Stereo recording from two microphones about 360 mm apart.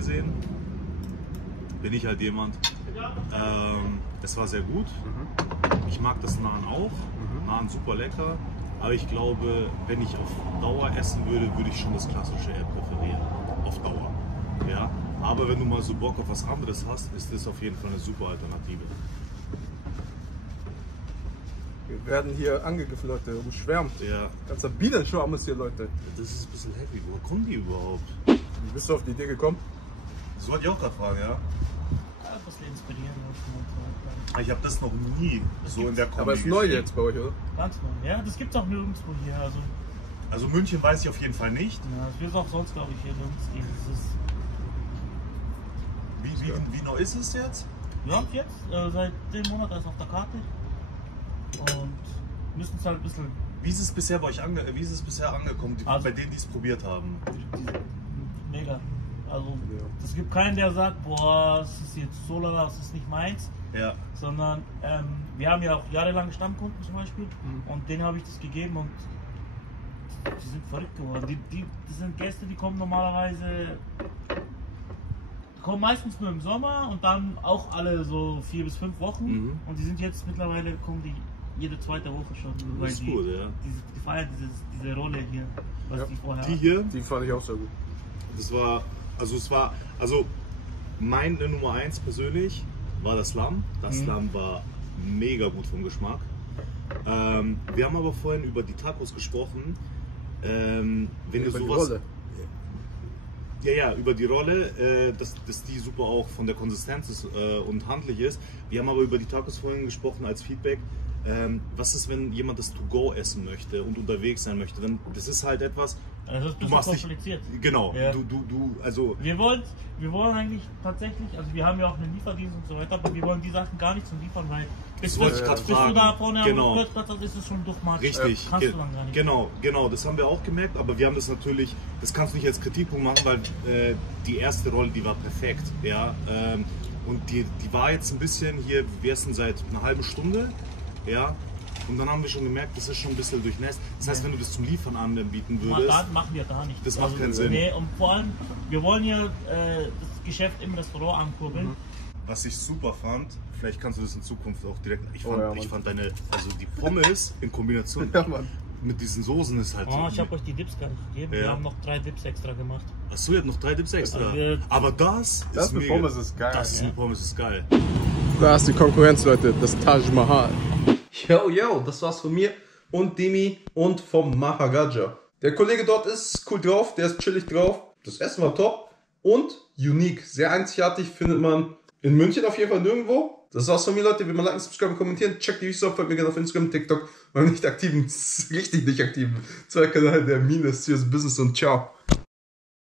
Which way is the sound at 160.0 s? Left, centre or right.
Centre.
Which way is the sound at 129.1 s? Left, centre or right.
Right.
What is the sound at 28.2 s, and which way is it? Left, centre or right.
Speech, centre.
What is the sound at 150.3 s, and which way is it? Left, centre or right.
Speech, left.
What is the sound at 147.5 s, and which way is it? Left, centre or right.
A man's voice, left.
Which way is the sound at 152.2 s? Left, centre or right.
Right.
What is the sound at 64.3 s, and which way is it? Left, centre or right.
Speech, left.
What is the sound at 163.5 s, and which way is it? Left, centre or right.
Speech, right.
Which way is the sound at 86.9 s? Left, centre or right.
Centre.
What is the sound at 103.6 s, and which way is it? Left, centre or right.
Speech, right.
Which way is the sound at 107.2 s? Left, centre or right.
Right.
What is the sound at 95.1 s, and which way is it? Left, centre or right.
Speech, right.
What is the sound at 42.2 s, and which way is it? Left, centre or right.
Speech, left.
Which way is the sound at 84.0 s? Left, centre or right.
Left.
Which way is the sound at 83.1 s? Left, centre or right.
Right.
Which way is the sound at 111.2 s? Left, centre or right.
Right.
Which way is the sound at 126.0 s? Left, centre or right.
Left.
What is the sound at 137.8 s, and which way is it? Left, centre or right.
Speech, right.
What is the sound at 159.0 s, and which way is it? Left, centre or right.
Speech, right.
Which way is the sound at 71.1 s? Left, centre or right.
Left.